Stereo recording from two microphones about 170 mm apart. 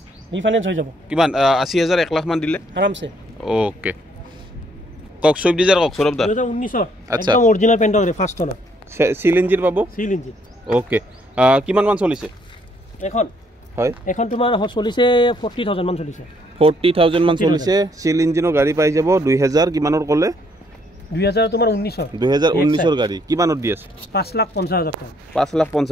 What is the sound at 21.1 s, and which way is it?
Speech, 70° left (ahead or behind).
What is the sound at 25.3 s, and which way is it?
Speech, 5° left (ahead or behind).